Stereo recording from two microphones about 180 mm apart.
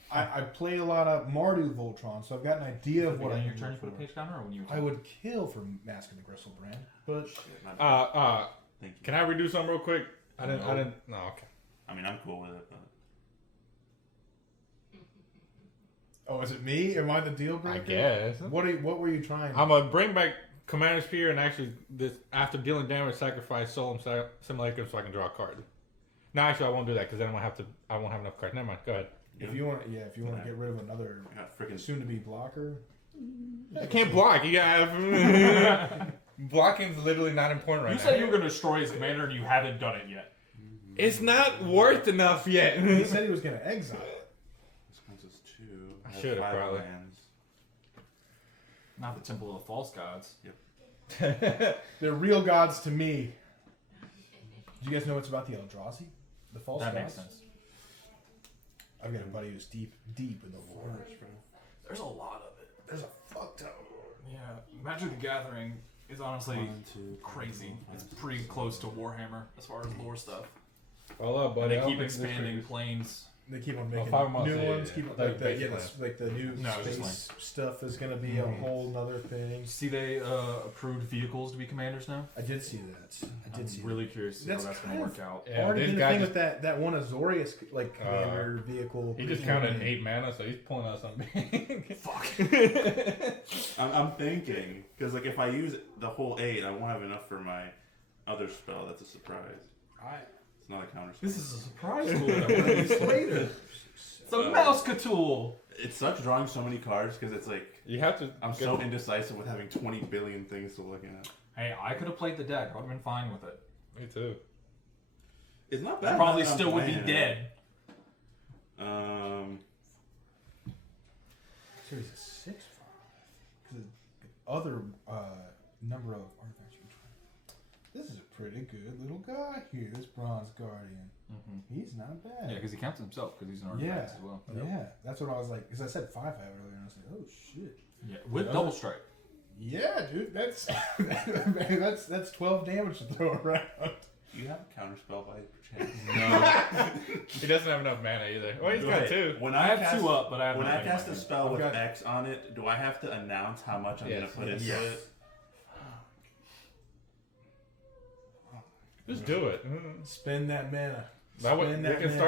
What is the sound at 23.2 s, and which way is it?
Speech, 40° left (ahead or behind).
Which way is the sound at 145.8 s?
60° left (ahead or behind).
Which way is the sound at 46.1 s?
55° left (ahead or behind).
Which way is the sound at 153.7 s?
60° left (ahead or behind).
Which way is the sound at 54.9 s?
40° right (ahead or behind).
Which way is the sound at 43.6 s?
40° right (ahead or behind).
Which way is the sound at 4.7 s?
45° right (ahead or behind).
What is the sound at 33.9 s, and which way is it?
Speech, 45° left (ahead or behind).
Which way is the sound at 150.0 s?
10° left (ahead or behind).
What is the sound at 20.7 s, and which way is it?
A man's voice, 45° left (ahead or behind).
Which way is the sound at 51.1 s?
60° left (ahead or behind).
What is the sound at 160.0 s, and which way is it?
Speech, 40° right (ahead or behind).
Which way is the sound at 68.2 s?
5° left (ahead or behind).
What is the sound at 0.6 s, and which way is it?
Speech, 40° right (ahead or behind).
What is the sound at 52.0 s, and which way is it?
Speech, 45° right (ahead or behind).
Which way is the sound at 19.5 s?
30° left (ahead or behind).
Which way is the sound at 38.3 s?
5° left (ahead or behind).